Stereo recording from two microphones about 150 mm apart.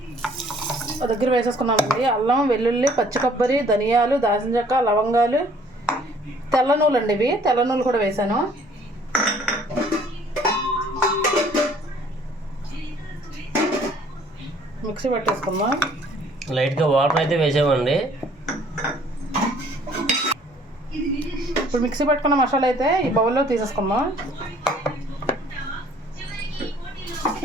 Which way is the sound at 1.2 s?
35° right (ahead or behind).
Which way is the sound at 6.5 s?
25° right (ahead or behind).